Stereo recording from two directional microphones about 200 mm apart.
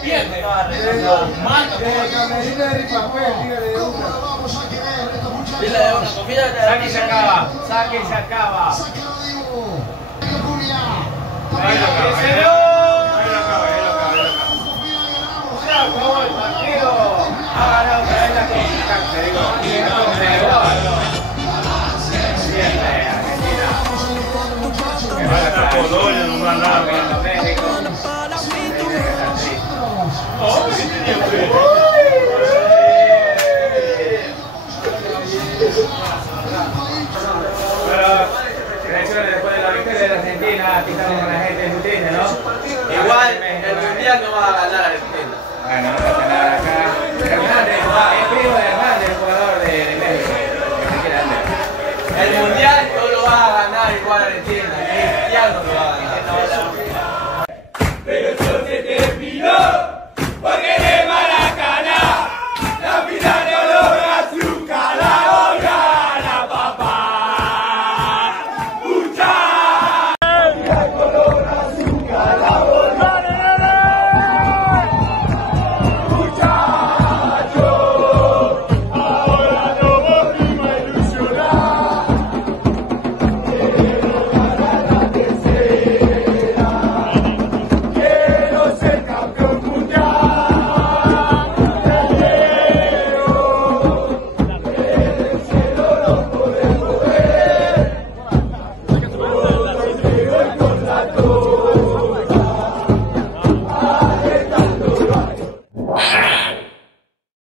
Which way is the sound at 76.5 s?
25° left (ahead or behind).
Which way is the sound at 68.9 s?
Centre (ahead or behind).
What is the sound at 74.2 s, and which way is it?
Music, 15° left (ahead or behind).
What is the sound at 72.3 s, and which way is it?
Battle cry, 50° left (ahead or behind).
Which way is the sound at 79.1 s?
30° left (ahead or behind).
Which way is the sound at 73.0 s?
30° left (ahead or behind).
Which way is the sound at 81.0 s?
25° left (ahead or behind).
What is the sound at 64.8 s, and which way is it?
Battle cry, centre (ahead or behind).